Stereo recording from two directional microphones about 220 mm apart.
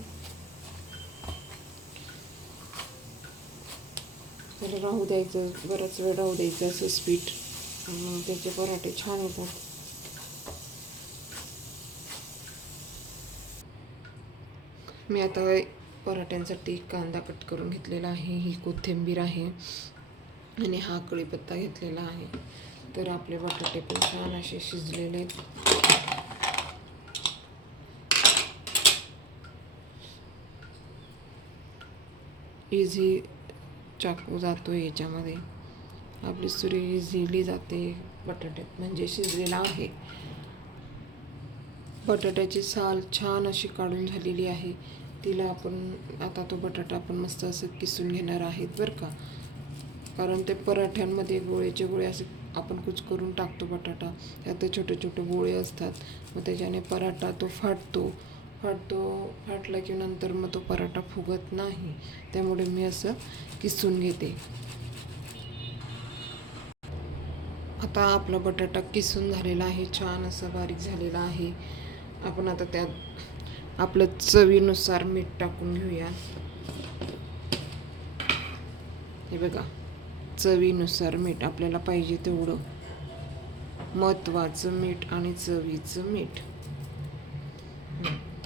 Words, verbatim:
त्याला राहू द्यायचं, बराच वेळ राहू द्यायचं असंच पीठ, त्याचे पराठे छान होतात. मी आता पराठ्यांसाठी कांदा कट करून घेतलेला आहे, ही कोथिंबीर आहे आणि हा कढीपत्ता घेतलेला आहे. तर आपले बटाटे पण छान असे शिजलेले आहेत. इझी चाकू जातो याच्यामध्ये, आपली सुरी इझिली जाते बटाट्यात, म्हणजे शिजलेला आहे. बटाट्याची साल छान अशी काढून झालेली आहे. तिला आपण आता तो बटाटा आपण मस्त असं किसून घेणार आहेत बरं का, कारण ते पराठ्यांमध्ये गोळेचे गोळे असे आपण कुच करून टाकतो बटाटा, त्यात छोटे छोटे गोळे असतात, मग त्याच्याने पराठा तो फाटतो फाटतो फाटला की नंतर मग तो पराठा फुगत नाही. त्यामुळे मी असं किसून घेते. आता आपला बटाटा किसून झालेला आहे, छान असं बारीक झालेला आहे. आपण आता त्यात आपलं चवीनुसार मीठ टाकून घेऊया. हे बघा, चवीनुसार मीठ आपल्याला पाहिजे तेवढं, महत्त्वाचं मीठ आणि चवीचं मीठ.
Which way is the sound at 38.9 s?
40° right (ahead or behind).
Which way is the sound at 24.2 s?
35° right (ahead or behind).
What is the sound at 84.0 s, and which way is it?
A woman's voice, 45° right (ahead or behind).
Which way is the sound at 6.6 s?
35° right (ahead or behind).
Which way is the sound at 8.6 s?
30° right (ahead or behind).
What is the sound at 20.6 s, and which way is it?
Speech, 45° right (ahead or behind).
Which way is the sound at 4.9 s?
15° right (ahead or behind).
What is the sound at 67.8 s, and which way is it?
A woman's voice, 45° right (ahead or behind).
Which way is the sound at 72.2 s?
45° right (ahead or behind).